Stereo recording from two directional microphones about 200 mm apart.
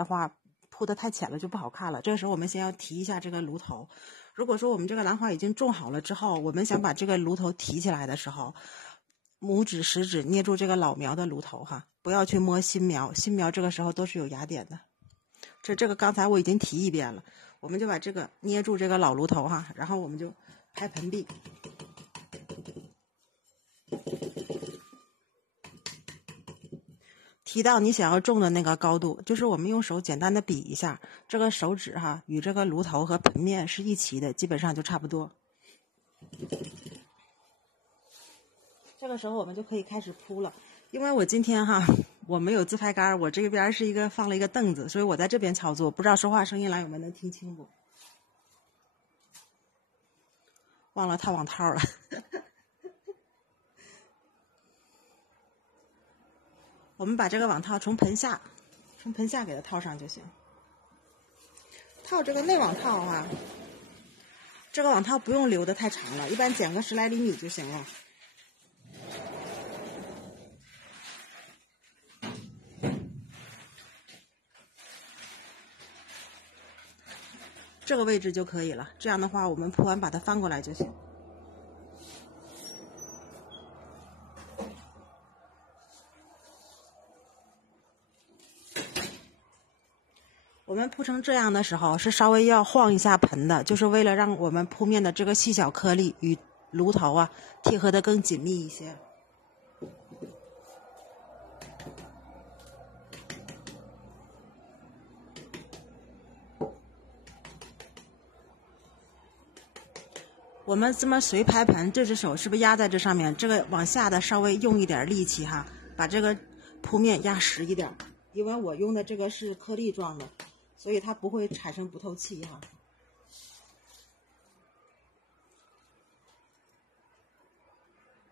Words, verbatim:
花铺的太浅了就不好看了。这个时候我们先要提一下这个炉头。如果说我们这个兰花已经种好了之后，我们想把这个炉头提起来的时候，拇指食指捏住这个老苗的炉头哈，不要去摸新苗，新苗这个时候都是有芽点的。这这个刚才我已经提一遍了，我们就把这个捏住这个老炉头哈，然后我们就拍盆壁。提到你想要种的那个高度，就是我们用手简单的比一下，这个手指哈与这个炉头和盆面是一齐的，基本上就差不多。这个时候我们就可以开始铺了。因为我今天哈我没有自拍杆，我这边是一个放了一个凳子，所以我在这边操作，不知道说话声音来有没有能听清楚。忘了套网套了。我们把这个网套从盆下从盆下给它套上就行。套这个内网套啊，这个网套不用留的太长了，一般剪个十来厘米就行了。这个位置就可以了，这样的话我们铺完把它翻过来就行。我们铺成这样的时候是稍微要晃一下盆的，就是为了让我们铺面的这个细小颗粒与炉头啊贴合的更紧密一些。我们这么随拍盆，这只手是不是压在这上面？这个往下的稍微用一点力气哈，把这个铺面压实一点，因为我用的这个是颗粒状的，所以它不会产生不透气哈。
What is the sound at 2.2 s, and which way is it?
Speech, 50° left (ahead or behind).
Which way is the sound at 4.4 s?
60° left (ahead or behind).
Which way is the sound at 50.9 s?
45° left (ahead or behind).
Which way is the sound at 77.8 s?
55° left (ahead or behind).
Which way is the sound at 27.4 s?
55° left (ahead or behind).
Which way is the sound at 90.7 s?
50° left (ahead or behind).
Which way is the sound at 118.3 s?
30° left (ahead or behind).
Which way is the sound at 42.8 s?
55° left (ahead or behind).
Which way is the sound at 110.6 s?
55° left (ahead or behind).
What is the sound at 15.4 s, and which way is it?
Speech, 55° left (ahead or behind).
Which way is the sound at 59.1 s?
40° left (ahead or behind).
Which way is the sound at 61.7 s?
45° left (ahead or behind).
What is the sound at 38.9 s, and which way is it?
Speech, 25° left (ahead or behind).